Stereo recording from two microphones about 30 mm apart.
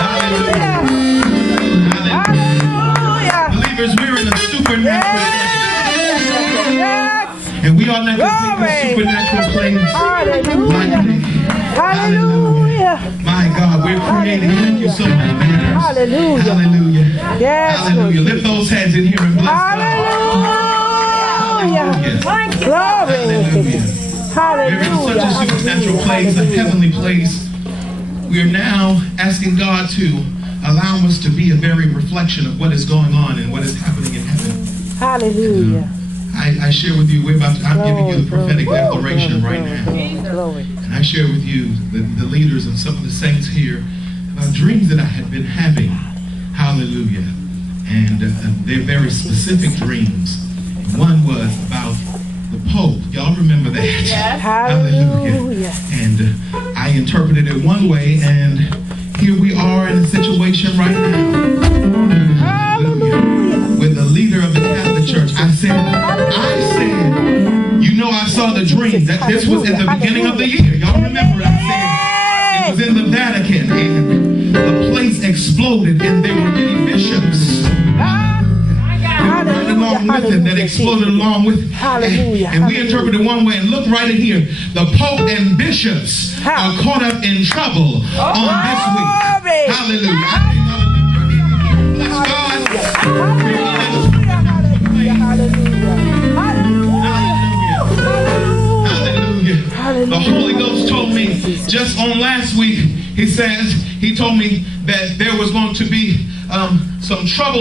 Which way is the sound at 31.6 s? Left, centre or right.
Centre.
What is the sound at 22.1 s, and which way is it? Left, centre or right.
Speech, right.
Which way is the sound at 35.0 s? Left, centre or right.
Left.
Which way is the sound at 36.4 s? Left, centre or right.
Centre.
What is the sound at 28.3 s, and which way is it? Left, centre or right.
A man's voice, centre.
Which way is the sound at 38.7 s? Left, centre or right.
Centre.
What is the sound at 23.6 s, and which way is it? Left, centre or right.
Speech, left.